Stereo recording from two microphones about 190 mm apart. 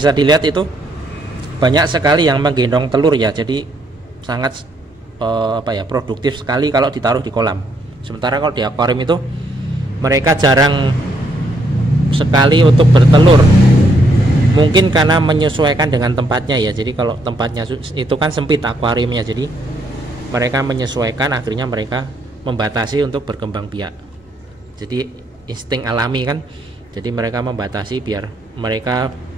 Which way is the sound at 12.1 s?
25° right (ahead or behind).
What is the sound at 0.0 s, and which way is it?
Speech, 25° right (ahead or behind).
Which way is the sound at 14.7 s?
25° right (ahead or behind).